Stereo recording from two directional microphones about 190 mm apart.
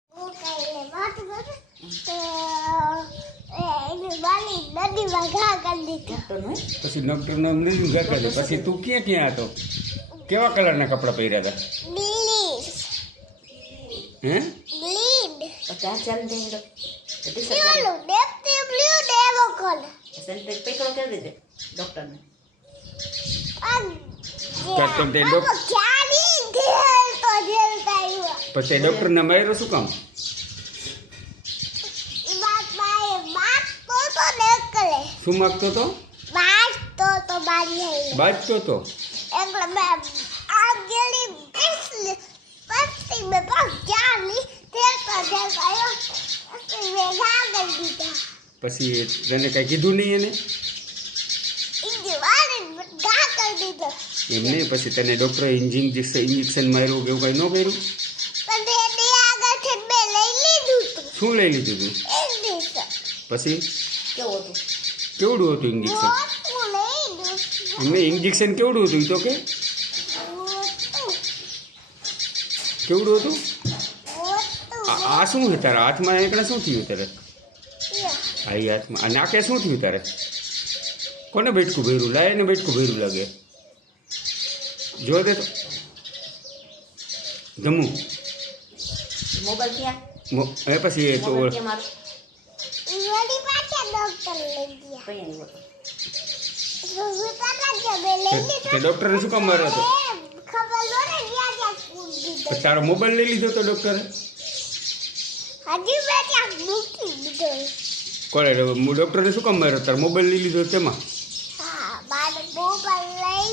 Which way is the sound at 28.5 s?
40° right (ahead or behind).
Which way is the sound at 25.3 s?
5° right (ahead or behind).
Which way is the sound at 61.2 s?
40° right (ahead or behind).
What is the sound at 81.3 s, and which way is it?
Speech, 40° right (ahead or behind).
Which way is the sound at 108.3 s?
40° right (ahead or behind).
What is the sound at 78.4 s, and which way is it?
Speech, 40° right (ahead or behind).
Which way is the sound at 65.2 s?
40° right (ahead or behind).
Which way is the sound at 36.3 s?
Centre (ahead or behind).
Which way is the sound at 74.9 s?
40° right (ahead or behind).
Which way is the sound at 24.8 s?
40° right (ahead or behind).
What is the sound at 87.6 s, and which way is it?
Speech, 40° right (ahead or behind).